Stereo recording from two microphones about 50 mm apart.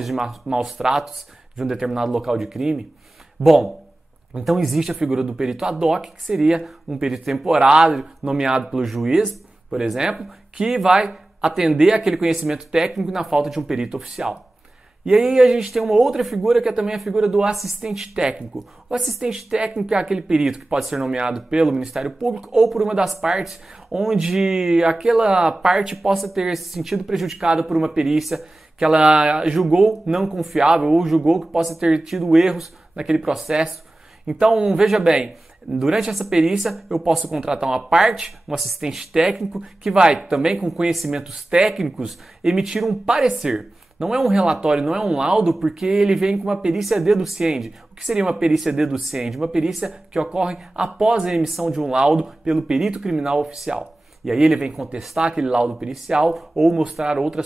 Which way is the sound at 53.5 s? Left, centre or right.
Centre.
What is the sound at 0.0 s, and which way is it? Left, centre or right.
A man's voice, centre.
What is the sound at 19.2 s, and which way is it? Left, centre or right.
Speech, centre.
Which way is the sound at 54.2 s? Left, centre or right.
Centre.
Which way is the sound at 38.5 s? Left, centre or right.
Centre.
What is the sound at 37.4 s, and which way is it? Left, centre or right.
Speech, centre.